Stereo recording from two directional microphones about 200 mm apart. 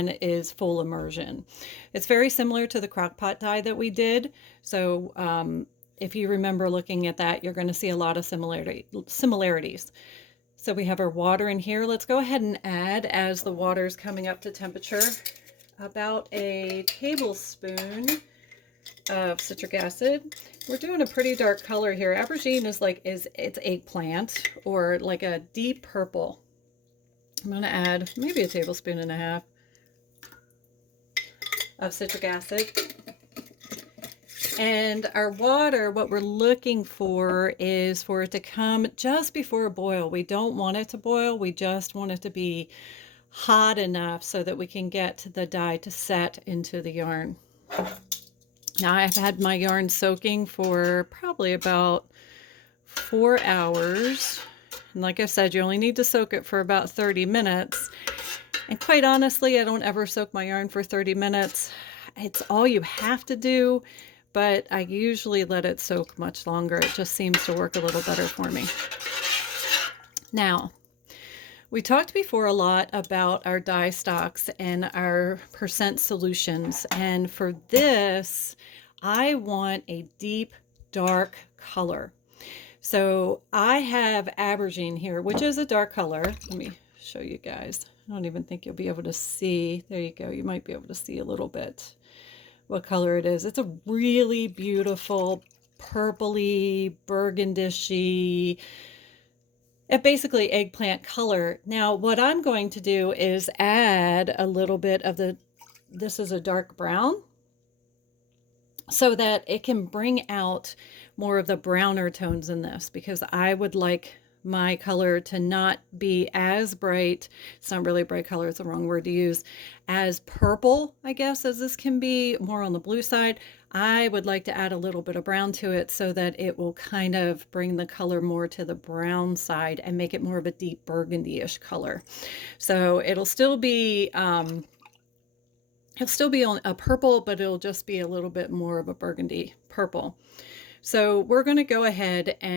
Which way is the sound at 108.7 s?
30° left (ahead or behind).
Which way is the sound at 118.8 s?
45° left (ahead or behind).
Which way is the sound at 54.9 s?
45° left (ahead or behind).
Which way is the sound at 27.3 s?
50° left (ahead or behind).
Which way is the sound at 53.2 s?
50° left (ahead or behind).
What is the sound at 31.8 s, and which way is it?
Speech, 50° left (ahead or behind).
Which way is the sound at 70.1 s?
50° left (ahead or behind).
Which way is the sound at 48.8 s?
45° left (ahead or behind).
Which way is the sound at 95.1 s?
30° left (ahead or behind).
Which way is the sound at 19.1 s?
50° left (ahead or behind).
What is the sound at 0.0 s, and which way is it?
Speech, 30° left (ahead or behind).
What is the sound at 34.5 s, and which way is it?
Speech, 50° left (ahead or behind).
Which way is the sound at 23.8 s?
45° left (ahead or behind).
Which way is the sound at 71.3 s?
40° left (ahead or behind).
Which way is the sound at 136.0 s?
50° left (ahead or behind).